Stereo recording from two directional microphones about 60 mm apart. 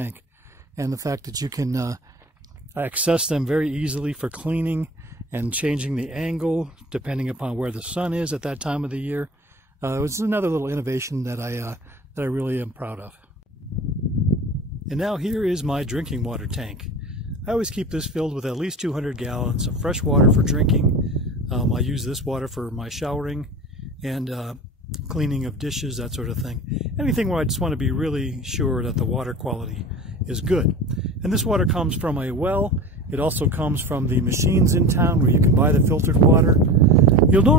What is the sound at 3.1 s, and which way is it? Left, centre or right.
Speech, centre.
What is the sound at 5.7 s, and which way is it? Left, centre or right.
Speech, centre.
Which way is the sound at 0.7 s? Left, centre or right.
Right.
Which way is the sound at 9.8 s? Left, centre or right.
Right.